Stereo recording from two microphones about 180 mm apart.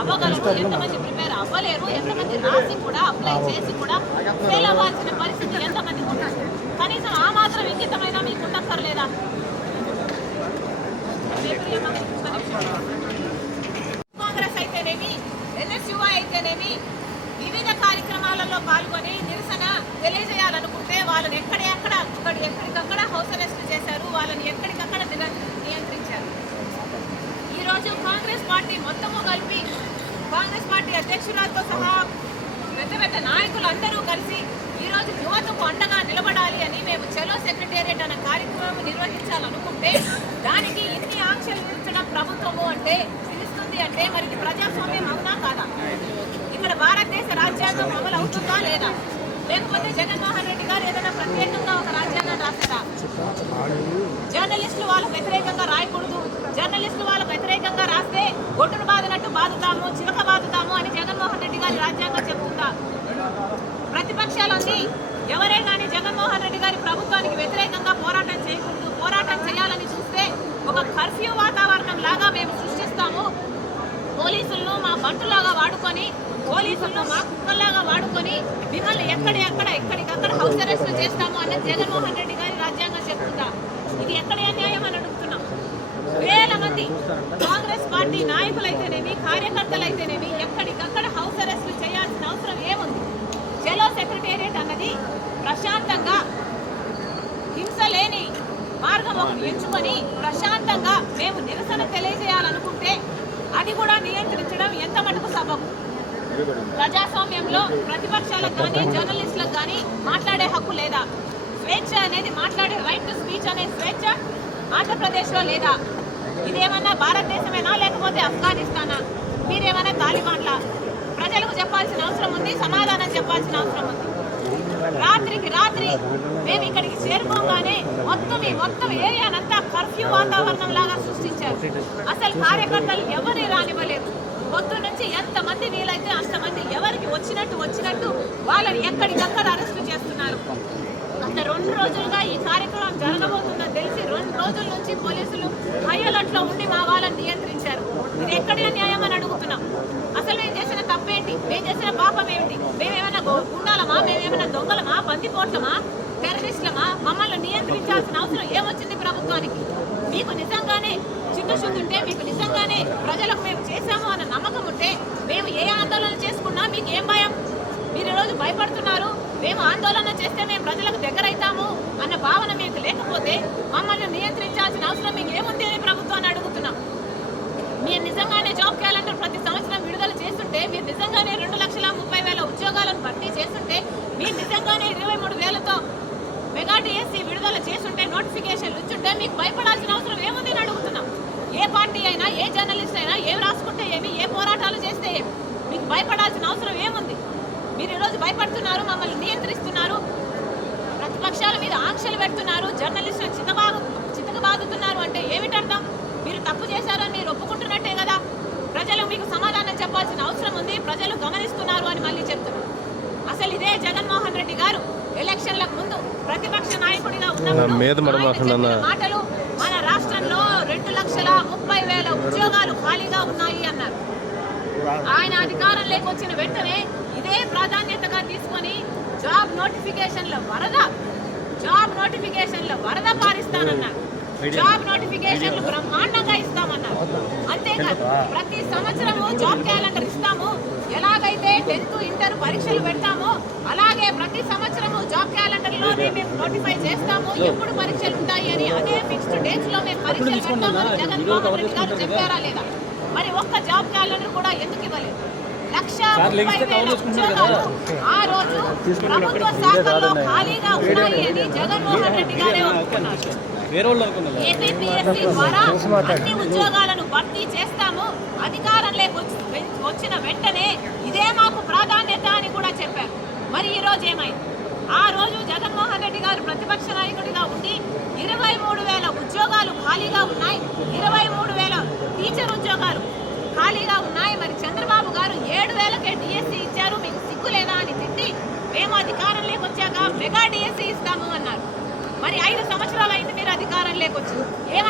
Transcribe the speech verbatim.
అవ్వగలరు, ఎంతమంది ప్రిపేర్ అవ్వలేరు, ఎంతమంది రాసి కూడా అప్లై చేసి కూడా ఫెయిల్ అవ్వాల్సిన పరిస్థితి ఎంతమంది ఉన్నారు? కనీసం ఆ మాత్రం ఇంకితమైనా మీకు ఉండక్కర్లేదా? కాంగ్రెస్ అయితేనేమి, ఎన్ఎస్యుఐ అయితేనేమి వివిధ కార్యక్రమాలలో పాల్గొని నిరసన తెలియజేయాలనుకుంటే వాళ్ళని ఎక్కడెక్కడ ఎక్కడికక్కడ హౌస్ అరెస్ట్ చేశారు, వాళ్ళని ఎక్కడికక్కడ నియంత్రించారు. ఈరోజు కాంగ్రెస్ పార్టీ మొత్తము కలిపి కాంగ్రెస్ పార్టీ అధ్యక్షురాలతో సహా పెద్ద పెద్ద నాయకులు అందరూ కలిసి ఈరోజు యువతకు అండగా నిలబడాలి అని మేము చలో సెక్రటేరియట్ అనే కార్యక్రమం నిర్వహించాలనుకుంటే దానికి ఇన్ని ఆంక్షలు విధించడం ప్రభుత్వము అంటే విధిస్తుంది అంటే మరి ప్రజాస్వామ్యం అవునా కాదా? ఇక్కడ భారతదేశ రాజ్యాంగం అమలు అవుతుందా లేదా? లేకపోతే జగన్మోహన్ రెడ్డి గారు ఏదైనా ప్రత్యేకంగా ఒక రాజ్యాంగం రాస్తారా? జర్నలిస్టులు వాళ్ళకు వ్యతిరేకంగా రాయకూడదు, జర్నలిస్టులు వాళ్ళకు వ్యతిరేకంగా రాస్తే ఒడ్డును బాధనట్టు బాధుతాము, చిలక బాధుతాము అని జగన్మోహన్ రెడ్డి గారి రాజ్యాంగం చెప్తుందా? ప్రతిపక్షాలన్నీ ఎవరే కానీ జగన్మోహన్ రెడ్డి గారి ప్రభుత్వానికి వ్యతిరేకంగా పోరాటం చేయకూడదు, పోరాటం చేయాలని చూస్తే ఒక కర్ఫ్యూ వాతావరణం లాగా మేము సృష్టిస్తాము, పోలీసులను మా బంటులాగా వాడుకొని పోలీసులను మా కుక్కల్లాగా వాడుకొని మిమ్మల్ని ఎక్కడ ఎక్కడ ఎక్కడికక్కడ హౌస్ అరెస్ట్ చేస్తాము అన్నది జగన్మోహన్ రెడ్డి గారి రాజ్యాంగం చెప్తుందా? ఇది ఎక్కడ అన్యాయం అని అడుగుతున్నాం. వేల మంది కాంగ్రెస్ పార్టీ నాయకులైతేనేమి కార్యకర్తలైతేనేమి ఎక్కడికక్కడ హౌస్ అరెస్టులు చేయాల్సిన అవసరం ఏముంది? చలో సెక్రటేరియట్ అన్నది ప్రశాంతంగా హింస లేని మార్గం ఒకటి ఎంచుకొని ప్రశాంతంగా మేము నిరసన తెలియజేయాలనుకుంటే అది కూడా నియంత్రించడం ఎంత మటుకు సబబు? ప్రజాస్వామ్యంలో ప్రతిపక్షాలకు కానీ జర్నలిస్టులకు కానీ మాట్లాడే హక్కు లేదా? స్వేచ్ఛ అనేది మాట్లాడే రైట్ టు స్పీచ్ అనే స్వేచ్ఛ ఆంధ్రప్రదేశ్లో లేదా? ఇదేమన్నా భారతదేశమేనా లేకపోతే ఆఫ్ఘనిస్తానా? మీరేమన్నా తాలిబాన్లా? ప్రజలకు చెప్పాల్సిన అవసరం ఉంది, సమాధానం చెప్పాల్సిన అవసరం ఉంది. రాత్రికి రాత్రి మేము ఇక్కడికి చేరుకోగానే మొత్తం మొత్తం ఏరియానంతా కర్ఫ్యూ వాతావరణం లాగా సృష్టించారు. అసలు కార్యకర్తలు ఎవరిని రానివ్వలేదు. పొద్దు నుంచి ఎంతమంది వీలైతే అంతమంది ఎవరికి వచ్చినట్టు వచ్చినట్టు వాళ్ళని ఎక్కడికక్కడ అరెస్టు చేస్తున్నారు. అంత రెండు రోజులుగా ఈ కార్యక్రమం జరగబోతుందని తెలిసి రెండు రోజుల నుంచి పోలీసులు హై అలర్ట్ లో ఉండి మా వాళ్ళని నియంత్రించారు. ఇది ఎక్కడి న్యాయం అని అడుగుతున్నాం. అసలు మేము చేసిన తప్పేంటి? మేము చేసిన పాపం ఏమిటి? మేమేమైనా గుండాలమా? మేమేమైనా దొంగలమా? బందిపోట్లమా? టెర్రరిస్టులమా? మమ్మల్ని నియంత్రించాల్సిన అవసరం ఏమొచ్చింది ప్రభుత్వానికి? మీకు నిజంగానే చిత్తశుద్ధి ఉంటే, మీకు నిజంగానే ప్రజలకు మేము చేశాము అన్న నమ్మకం ఉంటే మేము ఏ ఆందోళన చేసుకున్నా మీకు ఏం భయం? మీరు ఈరోజు భయపడుతున్నారు. మేము ఆందోళన చేస్తే మేము ప్రజలకు దగ్గర అవుతాము అన్న భావన మీకు లేకపోతే మమ్మల్ని నియంత్రించాల్సిన అవసరం మీకు ఏముంది అని ప్రభుత్వాన్ని అడుగుతున్నాం. మీరు నిజంగానే జాబ్ క్యాలెండర్ ప్రతి సంవత్సరం విడుదల చేస్తుంటే, మీరు నిజంగానే రెండు లక్షల ముప్పై వేల ఉద్యోగాలను భర్తీ చేస్తుంటే, మీరు నిజంగానే ఇరవై మూడు వేలతో మెగా డిఎస్సి విడుదల చేస్తుంటే, నోటిఫికేషన్లు ఇచ్చుంటే మీకు భయపడాల్సిన అవసరం ఏముంది అని అడుగుతున్నాం. ఏ పార్టీ అయినా, ఏ జర్నలిస్ట్ అయినా ఏం రాసుకుంటే ఏమి, ఏ పోరాటాలు చేస్తే ఏమి, మీకు భయపడాల్సిన అవసరం ఏముంది? మీరు ఈరోజు భయపడుతున్నారు, మమ్మల్ని నియంత్రిస్తున్నారు, ప్రతిపక్షాల మీద ఆంక్షలు పెడుతున్నారు, జర్నలిస్టులను చితబాదు చితకబాదుతున్నారు అంటే ఏమిటర్థం? మీరు తప్పు చేశారని మీరు ఒప్పుకుంటున్నట్టే కదా. ప్రజలు మీకు సమాధానం చెప్పాల్సిన అవసరం ఉంది. ప్రజలు గమనిస్తున్నారు అని మళ్ళీ చెప్తున్నారు. అసలు ఇదే జగన్మోహన్ రెడ్డి గారు ఎలక్షన్లకు ముందు ప్రతిపక్ష నాయకుడిగా ఉన్నప్పుడు మాటలు మన రాష్ట్రంలో రెండు లక్షల ముప్పై వేల ఉద్యోగాలు ఖాళీగా ఉన్నాయి అన్నారు. ఆయన అధికారంలోకి వచ్చిన వెంటనే ఇదే ప్రాధాన్యతగా తీసుకొని జాబ్ నోటిఫికేషన్ల వరద జాబ్ నోటిఫికేషన్ల వరద పారిస్తానన్నారు. జాబ్ నోటిఫికేషన్లు బ్రహ్మాండంగా ఇస్తామన్నారు. అంతేకాదు ప్రతి సంవత్సరము జాబ్ క్యాలెండర్ ఇస్తాము. ఎలాగైతే టెన్త్ ఇంటర్ పరీక్షలు పెడతామో అలాగే ప్రతి సంవత్సరము జాబ్ క్యాలెండర్ లోనే మేము నోటిఫై చేస్తాము ఎప్పుడు పరీక్షలు ఉంటాయి అని. అదే ఫిక్స్డ్ డేట్స్ లో మేము పరీక్షలు పెడతామని జగన్మోహన్ రెడ్డి గారు చెప్పారా లేదా? మరి ఒక్క జాబ్ క్యాలెండర్ కూడా ఎందుకు ఇవ్వలేదు? లక్ష ముప్పై వేల ఉద్యోగాలు ఆ రోజు ప్రభుత్వ శాఖల్లో ఖాళీగా ఉన్నాయి అని జగన్మోహన్ రెడ్డి గారే ఒప్పుకున్నారు. ఏపీపీఎస్సీ ద్వారా అన్ని ఉద్యోగాలను భర్తీ చేస్తాము, అధికారంలోకి వచ్చిన వెంటనే ఇదే మాకు ప్రాధాన్యత అని కూడా చెప్పారు. మరి ఈ రోజు ఏమైంది? ఆ రోజు జగన్మోహన్ రెడ్డి గారు ప్రతిపక్ష నాయకుడిగా ఉండి ఇరవై మూడు వేల ఉద్యోగాలు ఖాళీగా ఉన్నాయి, ఇరవై మూడు వేల టీచర్ ఉద్యోగాలు ఖాళీగా ఉన్నాయి. మరి చంద్రబాబు గారు ఏడు వేలకే డిఎస్సీ ఇచ్చారు, మీకు సిగ్గులేదా అని తిట్టి మేము అధికారంలోకి వచ్చాక మెగా డిఎస్సీ ఇస్తాము అన్నారు. మరి ఐదు సంవత్సరాలు అయింది మీరు అధికారంలోకి వచ్చి. ఏం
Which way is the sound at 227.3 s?
5° left (ahead or behind).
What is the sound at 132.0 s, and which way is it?
Speech, 5° left (ahead or behind).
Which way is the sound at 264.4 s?
5° left (ahead or behind).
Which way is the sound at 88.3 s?
Centre (ahead or behind).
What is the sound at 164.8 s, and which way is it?
Speech, centre (ahead or behind).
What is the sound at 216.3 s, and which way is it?
Speech, 5° left (ahead or behind).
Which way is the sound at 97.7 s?
Centre (ahead or behind).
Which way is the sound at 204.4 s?
Centre (ahead or behind).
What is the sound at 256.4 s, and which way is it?
Speech, 5° left (ahead or behind).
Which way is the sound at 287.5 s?
5° left (ahead or behind).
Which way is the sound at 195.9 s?
Centre (ahead or behind).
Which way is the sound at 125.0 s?
5° left (ahead or behind).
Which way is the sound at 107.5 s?
5° left (ahead or behind).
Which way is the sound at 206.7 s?
Centre (ahead or behind).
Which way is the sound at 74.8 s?
Centre (ahead or behind).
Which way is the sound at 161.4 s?
Centre (ahead or behind).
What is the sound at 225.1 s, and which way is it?
Speech, 5° left (ahead or behind).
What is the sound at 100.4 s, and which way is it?
Speech, centre (ahead or behind).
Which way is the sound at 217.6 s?
65° right (ahead or behind).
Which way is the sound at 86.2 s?
Centre (ahead or behind).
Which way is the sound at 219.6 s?
5° left (ahead or behind).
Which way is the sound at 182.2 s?
Centre (ahead or behind).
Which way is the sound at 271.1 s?
Centre (ahead or behind).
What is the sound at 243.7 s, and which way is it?
Speech, 5° left (ahead or behind).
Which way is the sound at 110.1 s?
Centre (ahead or behind).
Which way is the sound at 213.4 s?
Centre (ahead or behind).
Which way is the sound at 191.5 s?
Centre (ahead or behind).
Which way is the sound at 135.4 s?
Centre (ahead or behind).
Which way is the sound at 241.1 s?
Centre (ahead or behind).